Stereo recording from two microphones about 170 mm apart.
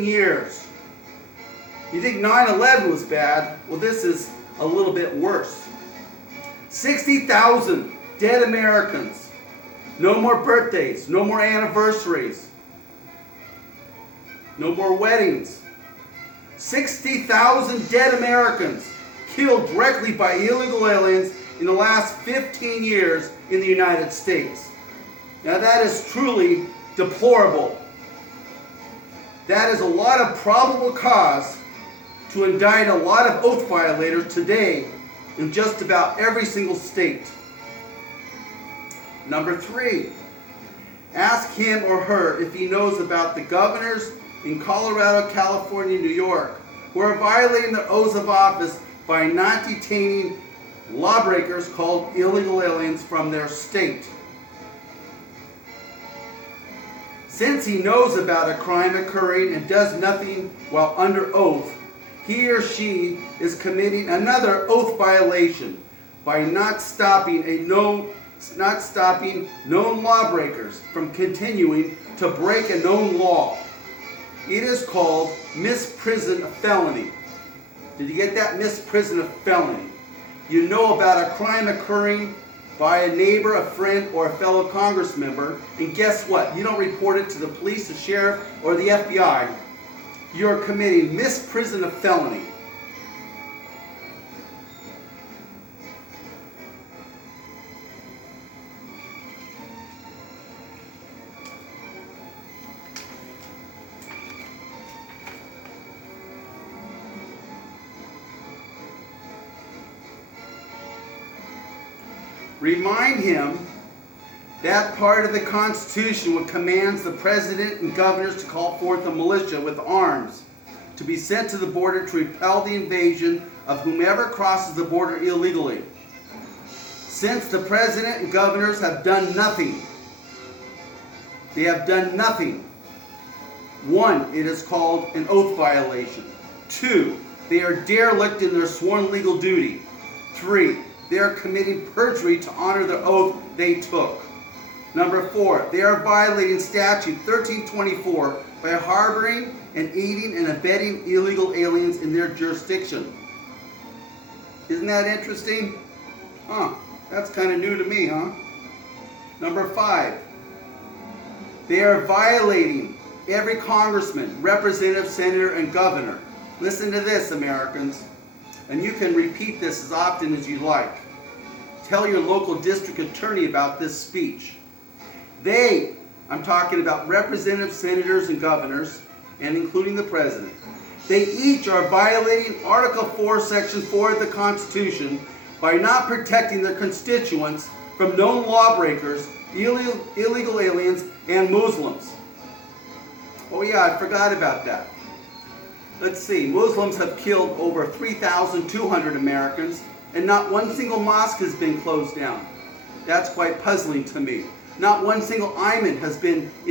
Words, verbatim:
years. You think nine eleven was bad? Well, this is a little bit worse. sixty thousand dead Americans. No more birthdays. No more anniversaries. No more weddings. sixty thousand dead Americans killed directly by illegal aliens in the last fifteen years in the United States. Now that is truly deplorable. That is a lot of probable cause to indict a lot of oath violators today in just about every single state. Number three, ask him or her if he knows about the governors in Colorado, California, New York who are violating their oaths of office by not detaining lawbreakers called illegal aliens from their state. Since he knows about a crime occurring and does nothing while under oath, he or she is committing another oath violation by not stopping a known, not stopping known lawbreakers from continuing to break a known law. It is called misprision of felony. Did you get that? Misprision of felony. You know about a crime occurring by a neighbor, a friend, or a fellow Congress member, and guess what? You don't report it to the police, the sheriff, or the F B I. You're committing misprision of felony. Remind him that part of the Constitution which commands the President and governors to call forth a militia with arms to be sent to the border to repel the invasion of whomever crosses the border illegally. Since the President and governors have done nothing, they have done nothing. One, it is called an oath violation. Two, they are derelict in their sworn legal duty. Three, they are committing perjury to honor the oath they took. Number four, they are violating statute thirteen twenty-four by harboring and aiding and abetting illegal aliens in their jurisdiction. Isn't that interesting? Huh, that's kind of new to me, huh? Number five, they are violating every congressman, representative, senator, and governor. Listen to this, Americans. And you can repeat this as often as you like. Tell your local district attorney about this speech. They, I'm talking about representatives, senators, and governors, and including the president, they each are violating Article four, Section four of the Constitution by not protecting their constituents from known lawbreakers, illegal, illegal aliens, and Muslims. Oh yeah, I forgot about that. Let's see, Muslims have killed over three thousand two hundred Americans, and not one single mosque has been closed down. That's quite puzzling to me. Not one single imam has been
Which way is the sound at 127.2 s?
20° left (ahead or behind).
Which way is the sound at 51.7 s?
15° left (ahead or behind).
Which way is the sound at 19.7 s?
15° left (ahead or behind).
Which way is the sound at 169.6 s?
20° left (ahead or behind).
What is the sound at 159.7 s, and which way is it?
Speech, 20° left (ahead or behind).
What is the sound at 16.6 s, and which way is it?
Speech, 15° left (ahead or behind).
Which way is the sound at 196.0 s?
15° left (ahead or behind).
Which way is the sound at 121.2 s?
15° left (ahead or behind).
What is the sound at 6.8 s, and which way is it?
Speech, 15° left (ahead or behind).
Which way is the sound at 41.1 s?
15° left (ahead or behind).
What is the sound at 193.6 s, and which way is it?
A man's voice, 15° left (ahead or behind).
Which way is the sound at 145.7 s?
20° left (ahead or behind).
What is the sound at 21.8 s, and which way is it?
Speech, 15° left (ahead or behind).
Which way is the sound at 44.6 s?
15° left (ahead or behind).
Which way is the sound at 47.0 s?
15° left (ahead or behind).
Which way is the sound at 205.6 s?
20° left (ahead or behind).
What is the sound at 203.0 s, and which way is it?
A man's voice, 15° left (ahead or behind).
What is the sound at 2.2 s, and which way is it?
Speech, 15° left (ahead or behind).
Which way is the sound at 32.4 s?
15° left (ahead or behind).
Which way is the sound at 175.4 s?
15° left (ahead or behind).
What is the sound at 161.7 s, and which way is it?
Speech, 20° left (ahead or behind).